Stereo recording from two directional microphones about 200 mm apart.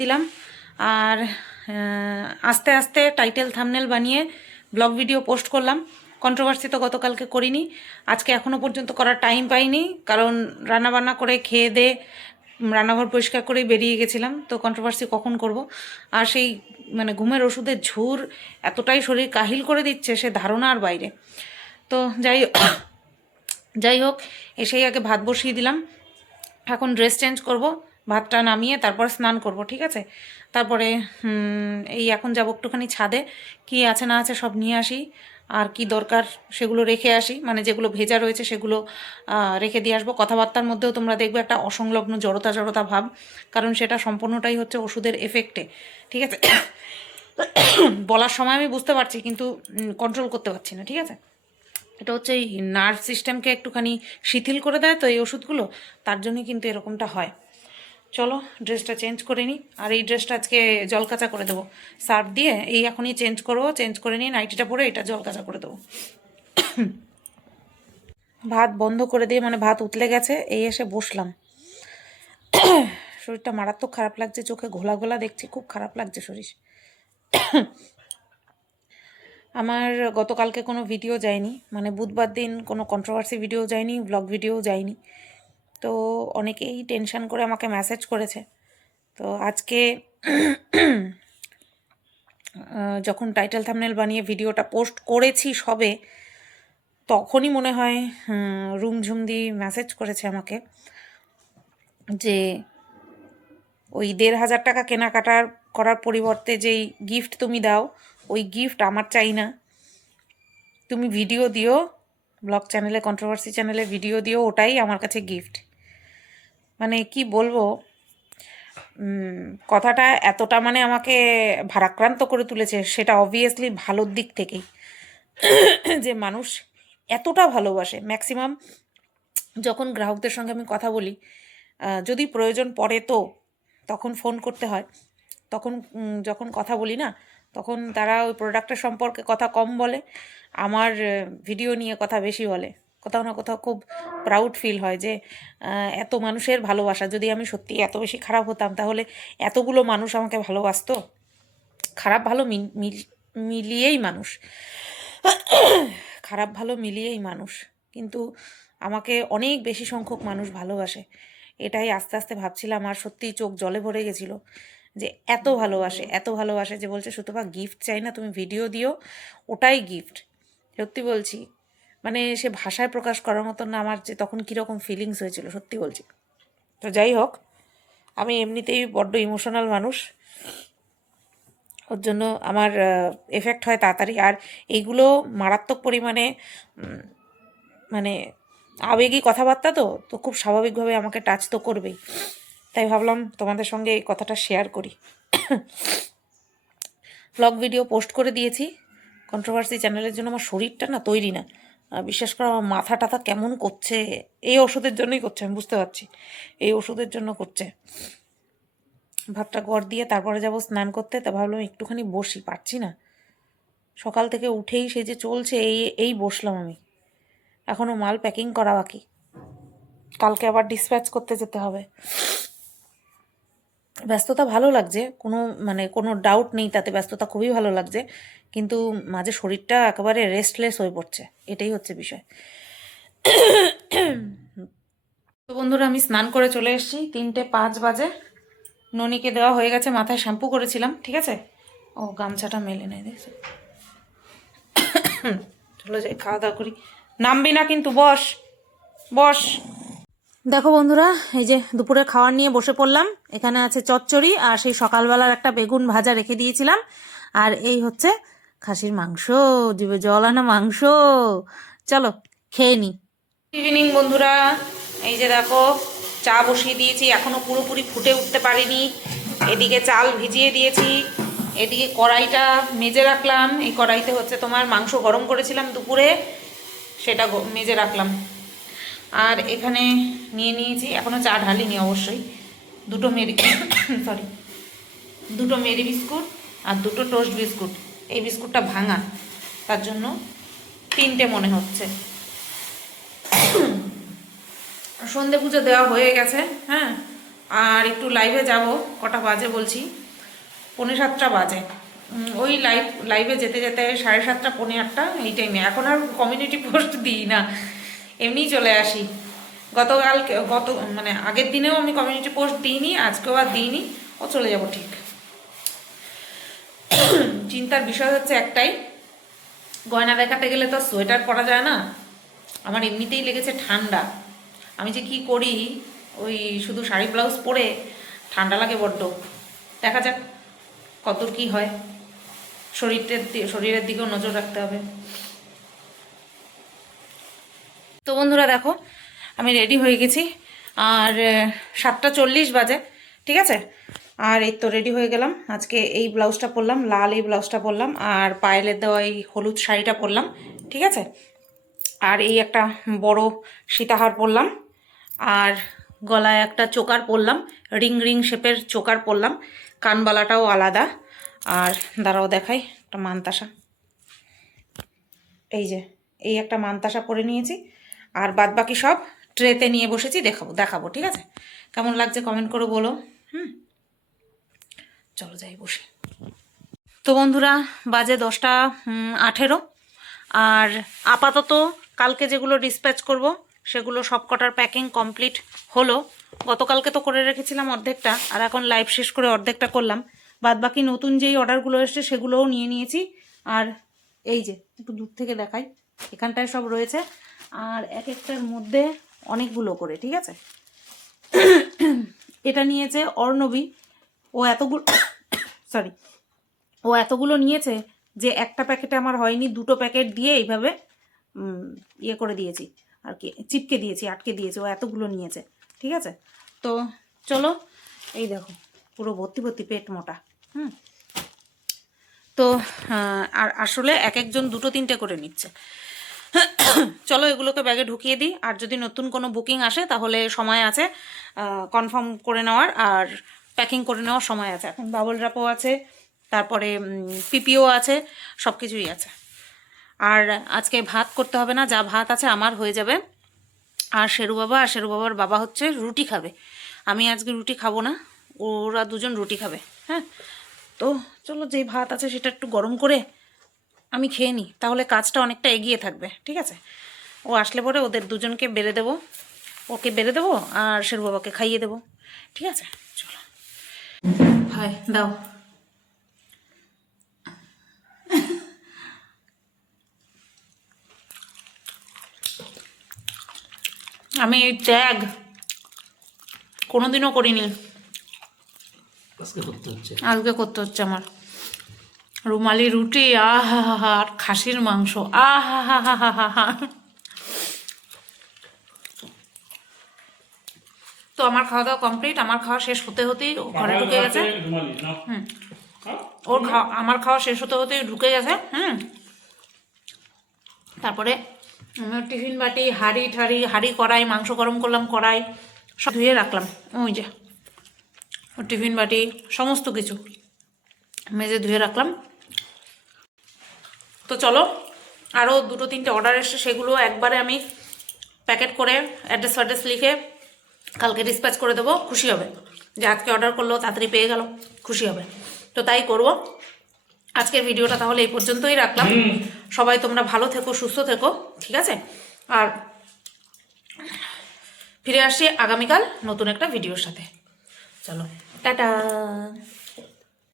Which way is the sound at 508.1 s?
Centre (ahead or behind).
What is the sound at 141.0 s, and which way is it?
Speech, centre (ahead or behind).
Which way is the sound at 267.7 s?
Centre (ahead or behind).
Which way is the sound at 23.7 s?
Centre (ahead or behind).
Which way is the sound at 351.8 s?
10° left (ahead or behind).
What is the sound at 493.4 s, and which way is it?
Speech, centre (ahead or behind).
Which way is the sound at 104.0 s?
Centre (ahead or behind).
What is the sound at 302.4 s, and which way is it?
A woman's voice, centre (ahead or behind).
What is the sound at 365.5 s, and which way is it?
A woman's voice, centre (ahead or behind).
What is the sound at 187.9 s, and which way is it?
Speech, centre (ahead or behind).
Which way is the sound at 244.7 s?
5° left (ahead or behind).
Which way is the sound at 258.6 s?
15° right (ahead or behind).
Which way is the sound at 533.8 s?
5° left (ahead or behind).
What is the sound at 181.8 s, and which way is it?
Speech, centre (ahead or behind).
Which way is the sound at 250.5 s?
20° right (ahead or behind).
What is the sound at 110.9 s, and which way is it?
Speech, centre (ahead or behind).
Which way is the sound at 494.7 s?
10° left (ahead or behind).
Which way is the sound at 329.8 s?
Centre (ahead or behind).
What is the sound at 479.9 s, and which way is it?
A woman's voice, 15° left (ahead or behind).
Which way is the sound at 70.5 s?
Centre (ahead or behind).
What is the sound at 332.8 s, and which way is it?
Speech, centre (ahead or behind).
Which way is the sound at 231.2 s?
5° right (ahead or behind).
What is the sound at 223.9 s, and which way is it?
Speech, 5° right (ahead or behind).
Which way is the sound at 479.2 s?
35° left (ahead or behind).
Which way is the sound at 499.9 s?
Centre (ahead or behind).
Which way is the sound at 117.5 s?
Centre (ahead or behind).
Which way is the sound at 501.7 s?
15° left (ahead or behind).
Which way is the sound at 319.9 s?
Centre (ahead or behind).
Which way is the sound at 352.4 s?
10° left (ahead or behind).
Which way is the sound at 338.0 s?
5° left (ahead or behind).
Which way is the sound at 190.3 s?
5° right (ahead or behind).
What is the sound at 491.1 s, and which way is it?
Speech, centre (ahead or behind).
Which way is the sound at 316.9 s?
Centre (ahead or behind).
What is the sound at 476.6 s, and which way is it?
Speech, centre (ahead or behind).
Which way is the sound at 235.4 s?
Centre (ahead or behind).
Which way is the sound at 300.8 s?
Centre (ahead or behind).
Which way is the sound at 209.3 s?
5° right (ahead or behind).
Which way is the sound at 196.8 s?
Centre (ahead or behind).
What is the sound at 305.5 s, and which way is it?
A woman's voice, centre (ahead or behind).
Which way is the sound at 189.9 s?
20° right (ahead or behind).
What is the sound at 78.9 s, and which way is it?
A woman's voice, centre (ahead or behind).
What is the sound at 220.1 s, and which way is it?
Speech, 5° right (ahead or behind).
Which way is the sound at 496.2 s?
Centre (ahead or behind).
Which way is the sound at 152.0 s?
Centre (ahead or behind).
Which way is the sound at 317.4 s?
Centre (ahead or behind).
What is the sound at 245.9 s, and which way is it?
A man's voice, 5° left (ahead or behind).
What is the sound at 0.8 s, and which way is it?
Speech, 5° left (ahead or behind).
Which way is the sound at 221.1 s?
20° right (ahead or behind).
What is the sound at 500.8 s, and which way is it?
A man's voice, centre (ahead or behind).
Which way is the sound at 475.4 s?
5° left (ahead or behind).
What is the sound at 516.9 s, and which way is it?
A woman's voice, 5° left (ahead or behind).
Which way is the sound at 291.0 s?
5° left (ahead or behind).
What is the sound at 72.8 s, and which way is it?
Speech, centre (ahead or behind).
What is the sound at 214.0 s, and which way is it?
Speech, 5° right (ahead or behind).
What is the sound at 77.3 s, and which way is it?
Cough, centre (ahead or behind).